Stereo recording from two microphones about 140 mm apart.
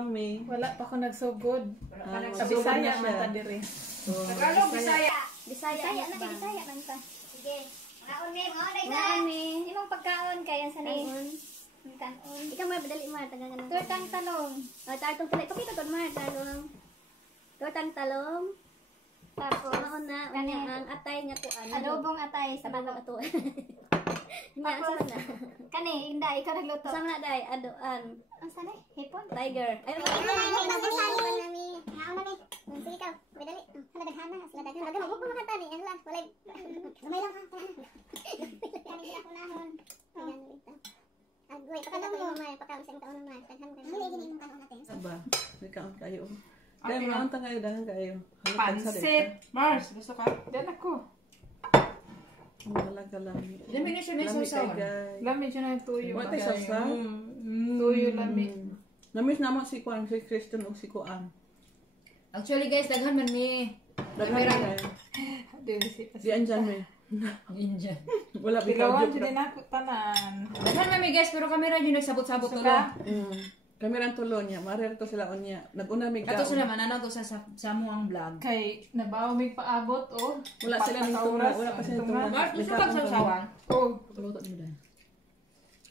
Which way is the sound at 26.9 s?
5° left (ahead or behind).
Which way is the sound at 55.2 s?
15° right (ahead or behind).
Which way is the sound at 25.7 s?
15° right (ahead or behind).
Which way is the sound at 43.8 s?
20° left (ahead or behind).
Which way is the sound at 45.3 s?
10° left (ahead or behind).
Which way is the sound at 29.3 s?
10° left (ahead or behind).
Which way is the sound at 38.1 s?
5° left (ahead or behind).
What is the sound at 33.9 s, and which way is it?
Speech, 15° right (ahead or behind).